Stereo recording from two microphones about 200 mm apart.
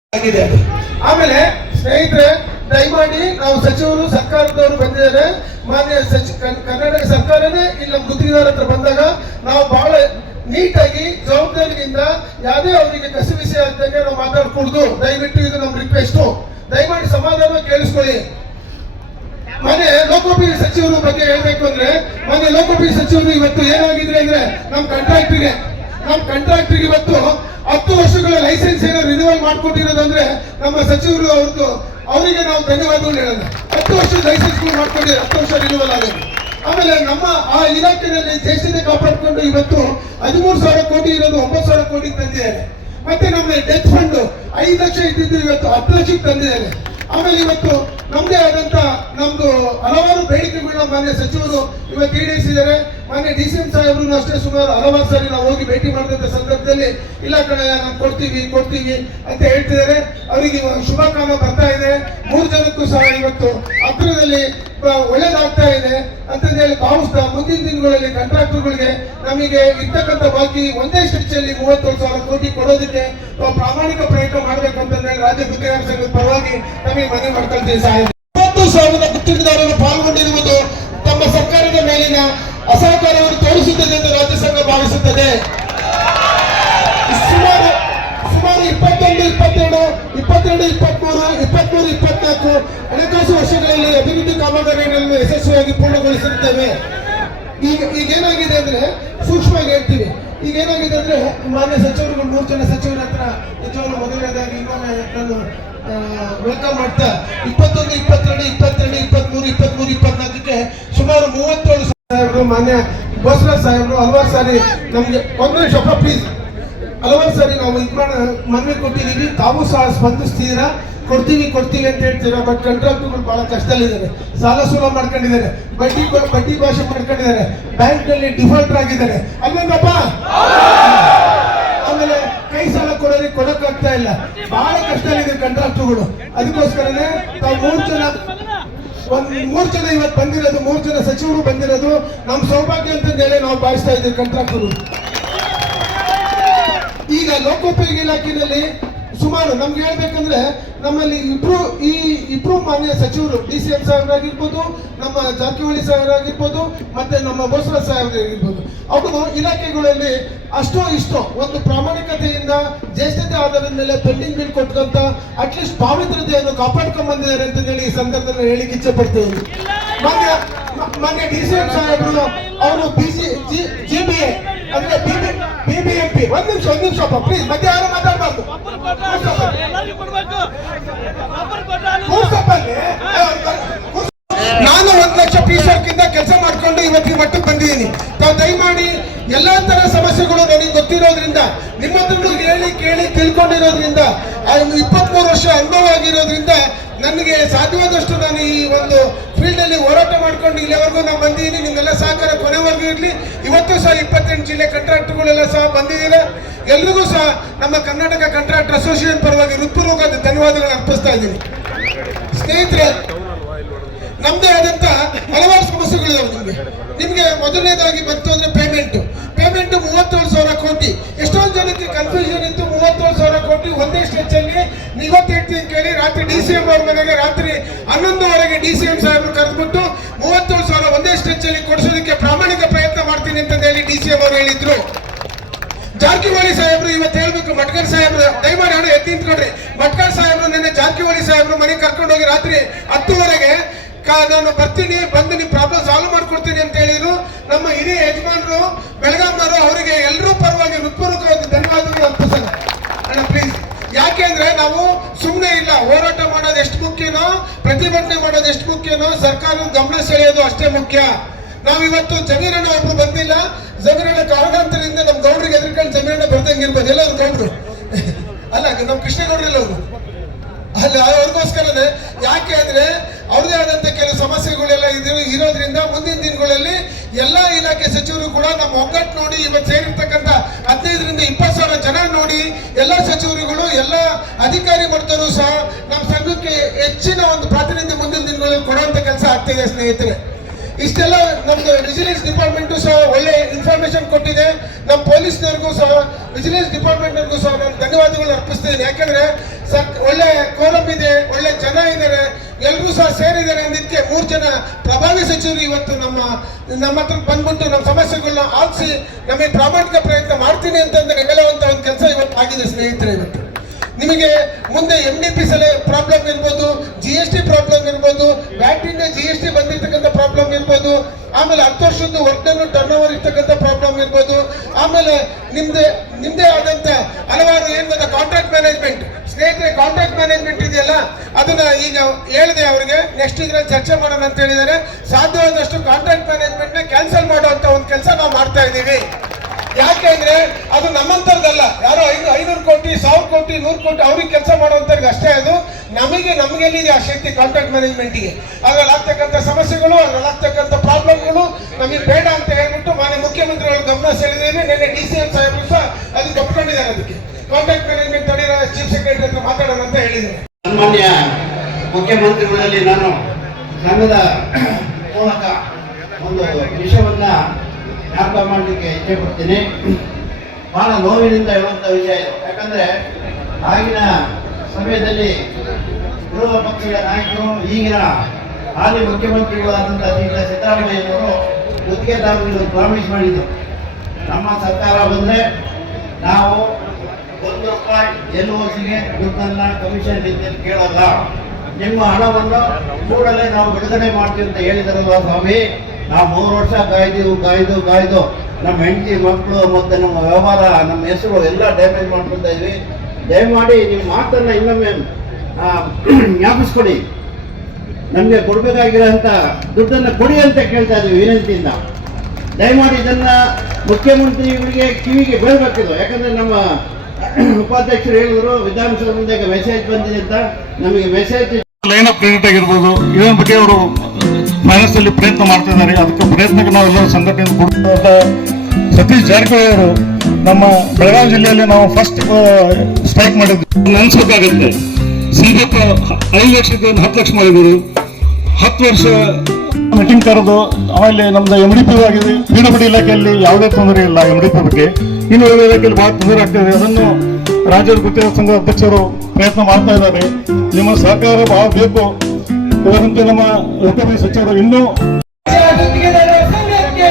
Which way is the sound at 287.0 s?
65° right (ahead or behind).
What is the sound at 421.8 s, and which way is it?
Speech, 55° left (ahead or behind).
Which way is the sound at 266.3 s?
65° right (ahead or behind).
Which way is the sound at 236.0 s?
65° right (ahead or behind).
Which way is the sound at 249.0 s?
65° right (ahead or behind).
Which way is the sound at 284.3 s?
65° right (ahead or behind).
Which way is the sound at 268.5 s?
65° right (ahead or behind).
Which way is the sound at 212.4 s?
60° right (ahead or behind).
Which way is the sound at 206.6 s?
60° right (ahead or behind).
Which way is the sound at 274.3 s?
65° right (ahead or behind).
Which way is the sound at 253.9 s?
65° right (ahead or behind).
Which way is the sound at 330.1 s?
65° right (ahead or behind).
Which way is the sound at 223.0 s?
55° right (ahead or behind).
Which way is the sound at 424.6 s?
55° left (ahead or behind).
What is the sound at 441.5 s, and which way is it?
Music, 30° left (ahead or behind).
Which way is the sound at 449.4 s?
40° left (ahead or behind).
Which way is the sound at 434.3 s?
55° left (ahead or behind).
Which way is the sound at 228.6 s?
65° right (ahead or behind).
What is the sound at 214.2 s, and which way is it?
A man's voice, 60° right (ahead or behind).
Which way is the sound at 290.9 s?
60° right (ahead or behind).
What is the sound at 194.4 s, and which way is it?
A man's voice, 60° right (ahead or behind).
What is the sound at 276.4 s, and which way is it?
A man's voice, 65° right (ahead or behind).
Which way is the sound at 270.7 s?
65° right (ahead or behind).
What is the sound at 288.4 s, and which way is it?
Music, 65° right (ahead or behind).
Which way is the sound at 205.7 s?
60° right (ahead or behind).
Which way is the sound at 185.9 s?
60° right (ahead or behind).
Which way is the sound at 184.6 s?
60° right (ahead or behind).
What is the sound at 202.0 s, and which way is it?
A man's voice, 65° right (ahead or behind).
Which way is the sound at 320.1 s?
65° right (ahead or behind).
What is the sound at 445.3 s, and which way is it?
Speech, 55° left (ahead or behind).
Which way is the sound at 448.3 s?
50° left (ahead or behind).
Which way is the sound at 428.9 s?
50° left (ahead or behind).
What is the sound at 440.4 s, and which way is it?
Speech, 30° left (ahead or behind).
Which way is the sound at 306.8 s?
65° right (ahead or behind).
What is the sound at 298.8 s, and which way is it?
A man's voice, 60° right (ahead or behind).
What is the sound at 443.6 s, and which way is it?
Speech, 45° left (ahead or behind).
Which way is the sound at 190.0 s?
60° right (ahead or behind).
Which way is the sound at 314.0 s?
65° right (ahead or behind).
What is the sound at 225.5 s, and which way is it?
A man's voice, 65° right (ahead or behind).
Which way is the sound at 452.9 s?
35° left (ahead or behind).